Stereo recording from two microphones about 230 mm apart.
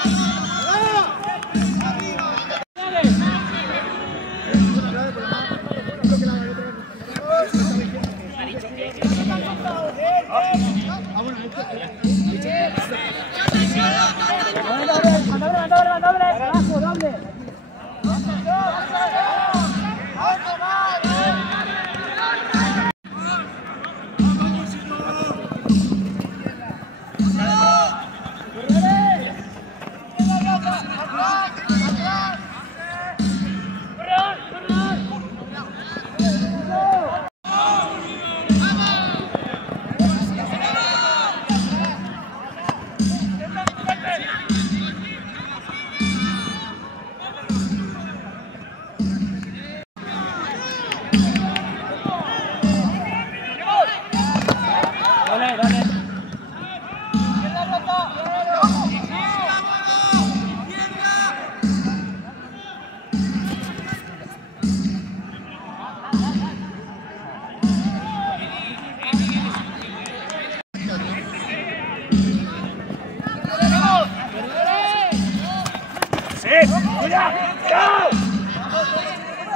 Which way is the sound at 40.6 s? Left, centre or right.
Left.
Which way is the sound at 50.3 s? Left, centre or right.
Left.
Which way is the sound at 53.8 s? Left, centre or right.
Left.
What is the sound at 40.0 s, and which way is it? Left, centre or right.
Basketball bounce, left.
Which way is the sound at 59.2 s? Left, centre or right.
Left.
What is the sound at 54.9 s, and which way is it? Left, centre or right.
Run, left.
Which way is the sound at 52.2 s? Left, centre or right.
Left.